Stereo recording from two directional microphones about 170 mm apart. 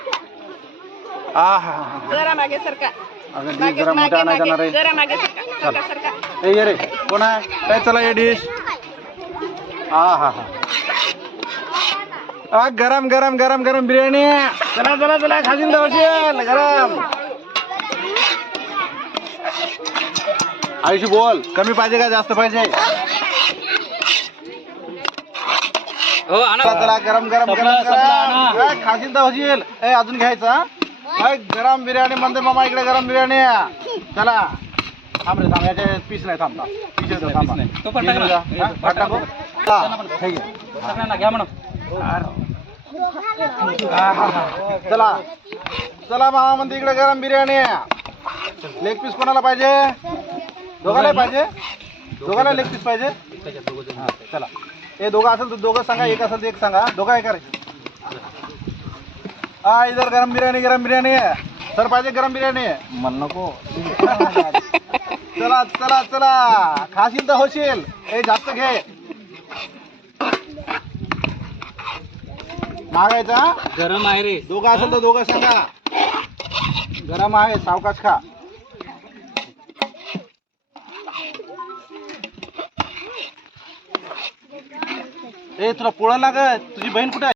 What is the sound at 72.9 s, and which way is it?
Speech, 25° left (ahead or behind).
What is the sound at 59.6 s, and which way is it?
A man's voice, 15° left (ahead or behind).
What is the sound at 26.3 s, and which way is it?
Music, 25° left (ahead or behind).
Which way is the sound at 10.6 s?
20° left (ahead or behind).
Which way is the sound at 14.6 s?
15° left (ahead or behind).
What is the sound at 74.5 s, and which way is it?
Speech, 55° left (ahead or behind).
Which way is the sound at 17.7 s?
15° left (ahead or behind).